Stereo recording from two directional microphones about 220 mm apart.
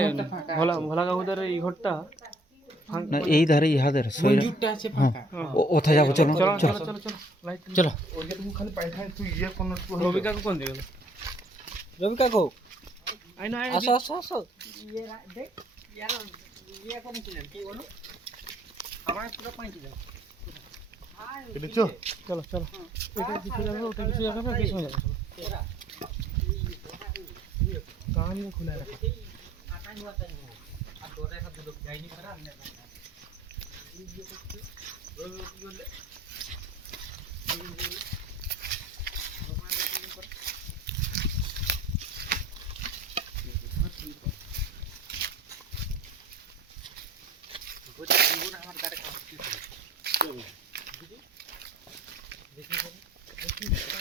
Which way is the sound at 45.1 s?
45° right (ahead or behind).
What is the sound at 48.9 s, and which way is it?
Pig, 40° right (ahead or behind).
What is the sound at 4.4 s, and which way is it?
Speech, 20° left (ahead or behind).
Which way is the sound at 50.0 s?
45° right (ahead or behind).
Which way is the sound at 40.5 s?
50° right (ahead or behind).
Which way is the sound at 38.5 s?
45° right (ahead or behind).